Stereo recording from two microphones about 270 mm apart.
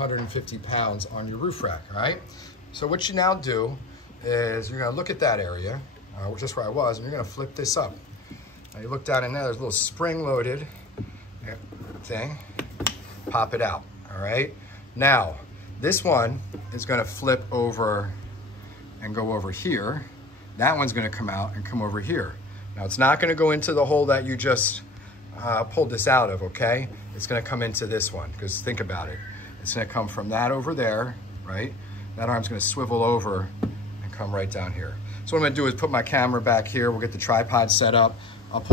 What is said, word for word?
one hundred fifty pounds on your roof rack, all right? So what you now do is you're gonna look at that area, uh, which is where I was, and you're gonna flip this up. Now you look down in there, there's a little spring-loaded thing. Pop it out, all right? Now, this one is gonna flip over and go over here. That one's gonna come out and come over here. Now, it's not gonna go into the hole that you just uh, pulled this out of, okay? It's gonna come into this one, because think about it. It's gonna come from that over there, right? That arm's gonna swivel over and come right down here. So what I'm gonna do is put my camera back here. We'll get the tripod set up.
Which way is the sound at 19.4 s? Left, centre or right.
Centre.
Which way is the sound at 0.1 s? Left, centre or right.
Left.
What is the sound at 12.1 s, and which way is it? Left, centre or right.
A man's voice, centre.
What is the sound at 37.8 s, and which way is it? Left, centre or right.
Speech, centre.